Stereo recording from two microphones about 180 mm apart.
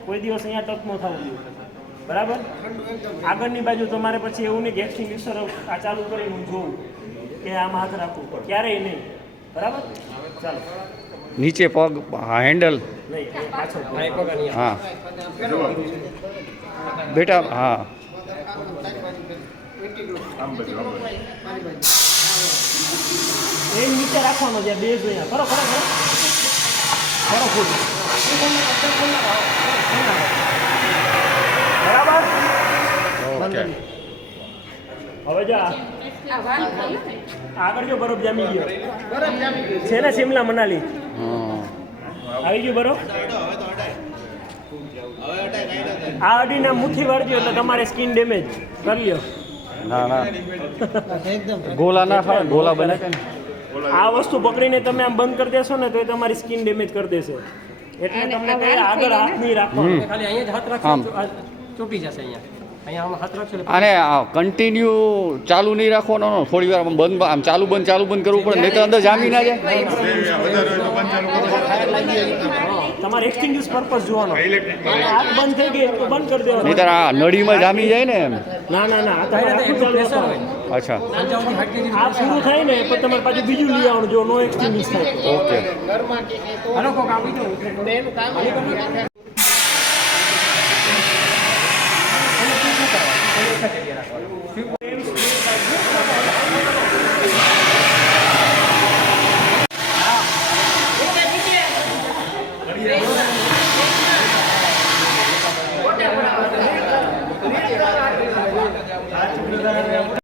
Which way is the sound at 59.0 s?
35° left (ahead or behind).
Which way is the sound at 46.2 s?
20° left (ahead or behind).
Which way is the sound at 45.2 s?
50° right (ahead or behind).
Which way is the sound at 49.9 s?
5° left (ahead or behind).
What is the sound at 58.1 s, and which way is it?
A woman's voice, 50° right (ahead or behind).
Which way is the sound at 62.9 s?
5° left (ahead or behind).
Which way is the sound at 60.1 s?
5° left (ahead or behind).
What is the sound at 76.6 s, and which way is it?
A man's voice, 5° right (ahead or behind).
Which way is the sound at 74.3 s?
75° right (ahead or behind).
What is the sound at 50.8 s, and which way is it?
A man's voice, 25° left (ahead or behind).